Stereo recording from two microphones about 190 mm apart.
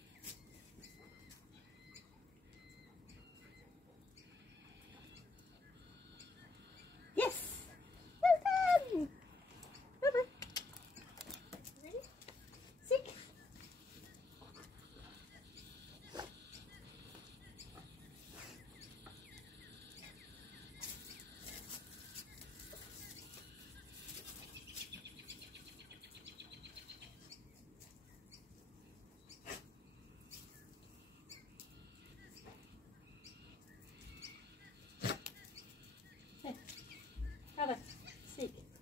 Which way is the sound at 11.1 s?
Centre (ahead or behind).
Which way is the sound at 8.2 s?
Centre (ahead or behind).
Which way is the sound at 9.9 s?
15° left (ahead or behind).